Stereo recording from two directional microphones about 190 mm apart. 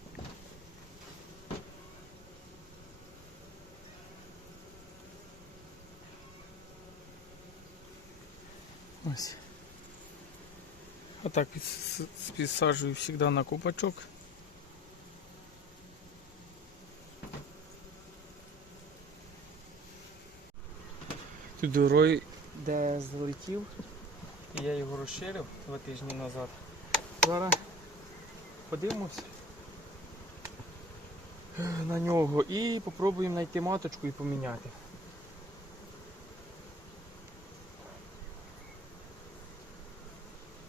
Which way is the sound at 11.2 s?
35° left (ahead or behind).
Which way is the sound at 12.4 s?
65° left (ahead or behind).